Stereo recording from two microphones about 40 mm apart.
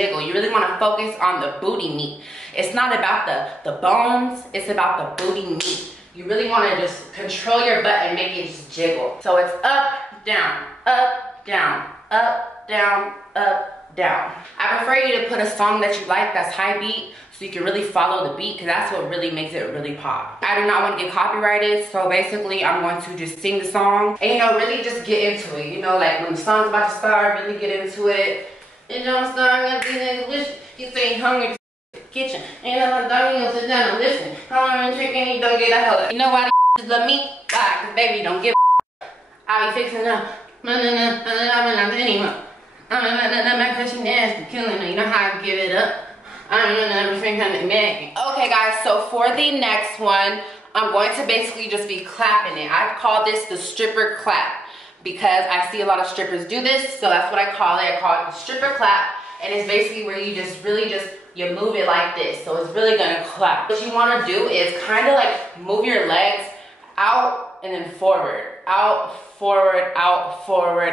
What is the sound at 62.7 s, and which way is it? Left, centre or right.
A woman's voice, centre.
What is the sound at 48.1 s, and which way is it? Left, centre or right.
A woman's voice, centre.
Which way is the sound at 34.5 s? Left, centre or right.
Centre.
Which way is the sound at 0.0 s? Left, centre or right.
Centre.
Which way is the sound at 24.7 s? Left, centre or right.
Centre.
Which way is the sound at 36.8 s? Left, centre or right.
Centre.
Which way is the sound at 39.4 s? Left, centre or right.
Centre.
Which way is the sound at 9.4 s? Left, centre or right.
Centre.